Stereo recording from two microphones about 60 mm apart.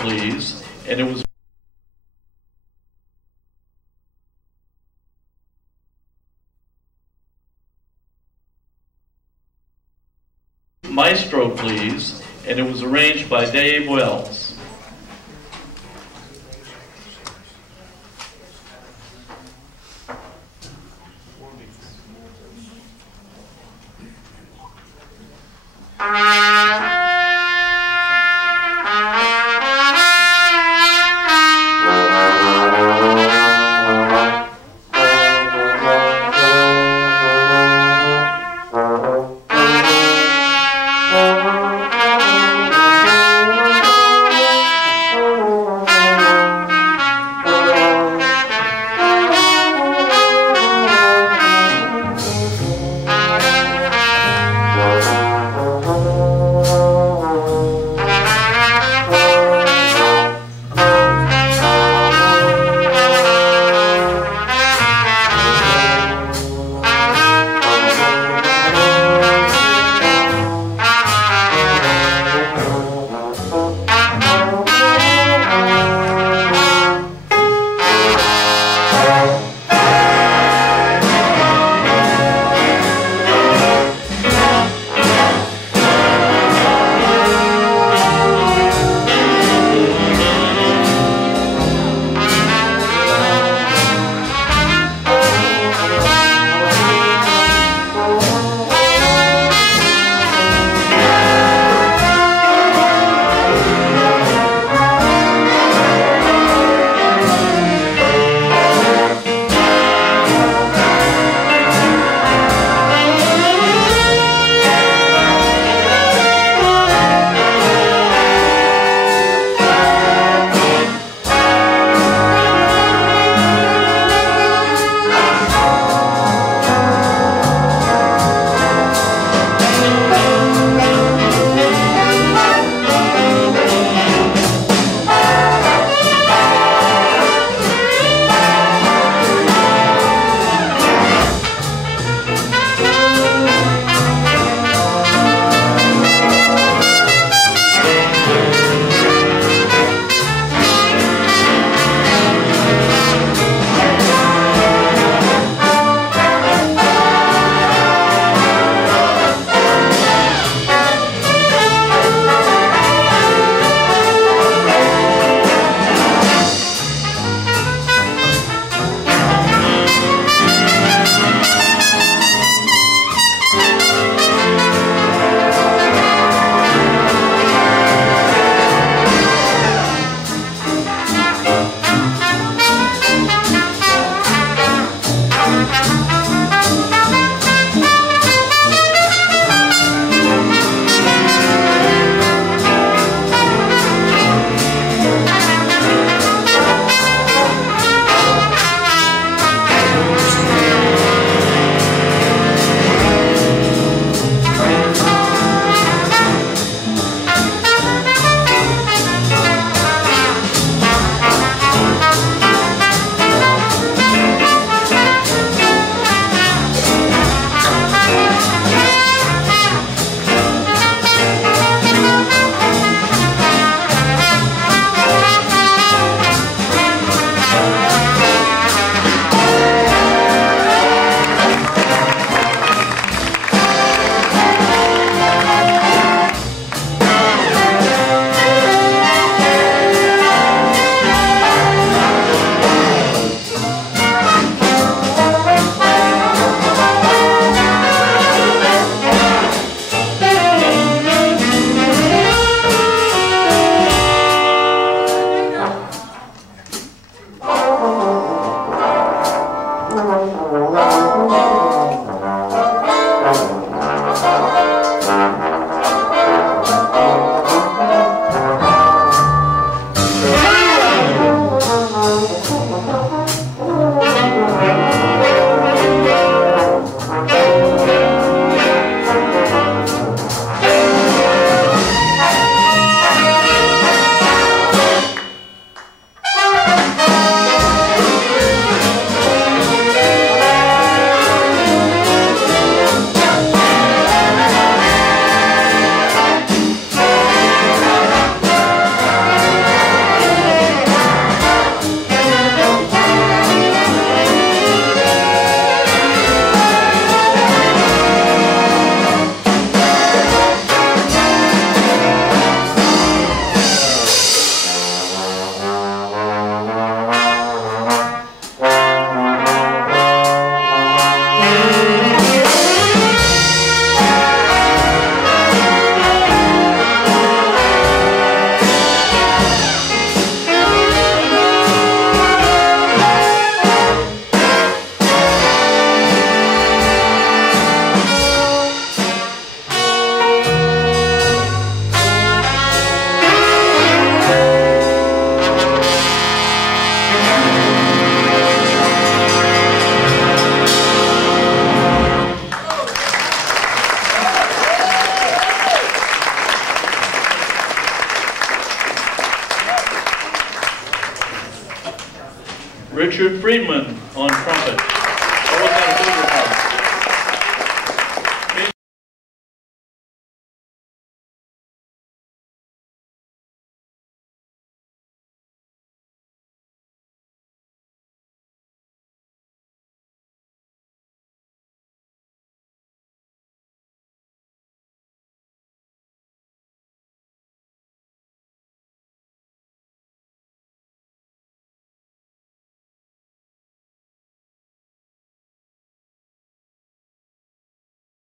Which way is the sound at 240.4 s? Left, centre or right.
Centre.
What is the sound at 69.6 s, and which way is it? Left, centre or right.
Music, centre.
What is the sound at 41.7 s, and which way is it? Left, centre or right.
Trumpet, centre.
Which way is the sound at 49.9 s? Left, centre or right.
Centre.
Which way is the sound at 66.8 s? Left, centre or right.
Centre.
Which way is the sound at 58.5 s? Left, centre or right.
Centre.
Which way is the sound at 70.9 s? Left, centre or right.
Centre.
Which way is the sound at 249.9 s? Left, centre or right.
Centre.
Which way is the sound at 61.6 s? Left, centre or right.
Centre.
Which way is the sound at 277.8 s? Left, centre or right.
Centre.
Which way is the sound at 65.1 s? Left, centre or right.
Centre.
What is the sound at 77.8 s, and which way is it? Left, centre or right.
Brass instrument, centre.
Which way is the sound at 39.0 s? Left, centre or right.
Centre.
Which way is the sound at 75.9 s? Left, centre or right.
Centre.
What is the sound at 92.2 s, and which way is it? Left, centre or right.
Brass instrument, centre.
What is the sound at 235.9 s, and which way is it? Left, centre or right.
Music, centre.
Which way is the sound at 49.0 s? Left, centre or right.
Centre.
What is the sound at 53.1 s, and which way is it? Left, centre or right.
Trumpet, centre.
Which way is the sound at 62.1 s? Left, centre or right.
Centre.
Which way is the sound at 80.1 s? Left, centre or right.
Centre.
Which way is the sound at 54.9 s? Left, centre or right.
Left.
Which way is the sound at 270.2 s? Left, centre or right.
Centre.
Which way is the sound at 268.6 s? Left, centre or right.
Centre.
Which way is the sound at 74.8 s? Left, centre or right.
Centre.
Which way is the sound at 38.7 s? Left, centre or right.
Centre.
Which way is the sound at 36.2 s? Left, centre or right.
Centre.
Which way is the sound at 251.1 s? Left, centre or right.
Centre.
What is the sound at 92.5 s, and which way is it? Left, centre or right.
Brass instrument, centre.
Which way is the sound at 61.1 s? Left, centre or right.
Centre.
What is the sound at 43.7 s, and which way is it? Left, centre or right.
Trumpet, centre.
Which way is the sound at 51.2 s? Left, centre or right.
Centre.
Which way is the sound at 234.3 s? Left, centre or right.
Centre.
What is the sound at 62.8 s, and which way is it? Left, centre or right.
Trumpet, centre.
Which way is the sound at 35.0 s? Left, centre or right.
Centre.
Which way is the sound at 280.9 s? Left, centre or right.
Centre.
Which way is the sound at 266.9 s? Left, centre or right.
Centre.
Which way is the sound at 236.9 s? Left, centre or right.
Centre.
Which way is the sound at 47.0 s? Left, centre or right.
Centre.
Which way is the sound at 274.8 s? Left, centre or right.
Centre.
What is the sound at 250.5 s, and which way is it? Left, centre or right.
Music, centre.